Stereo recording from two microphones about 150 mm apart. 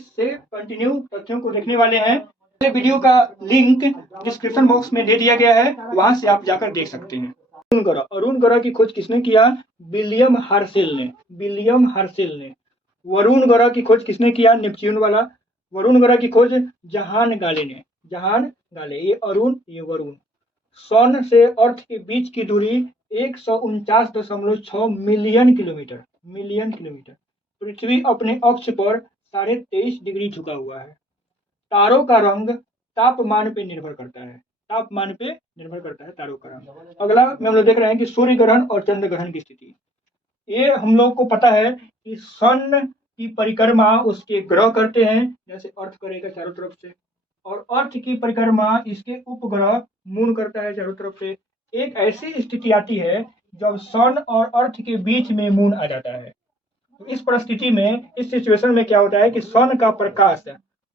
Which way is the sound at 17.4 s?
40° left (ahead or behind).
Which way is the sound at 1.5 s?
30° left (ahead or behind).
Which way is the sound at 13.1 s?
40° left (ahead or behind).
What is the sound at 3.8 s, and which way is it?
Speech, 25° left (ahead or behind).